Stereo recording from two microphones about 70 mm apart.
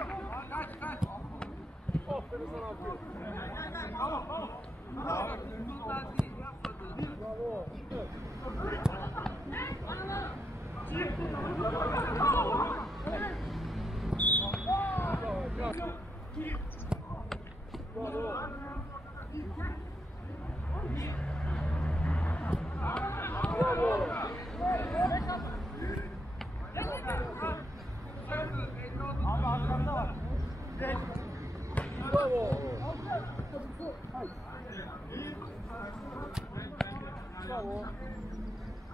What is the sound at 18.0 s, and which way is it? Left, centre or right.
Basketball bounce, left.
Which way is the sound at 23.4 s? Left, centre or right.
Centre.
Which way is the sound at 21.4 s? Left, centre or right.
Centre.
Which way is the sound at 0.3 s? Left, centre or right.
Left.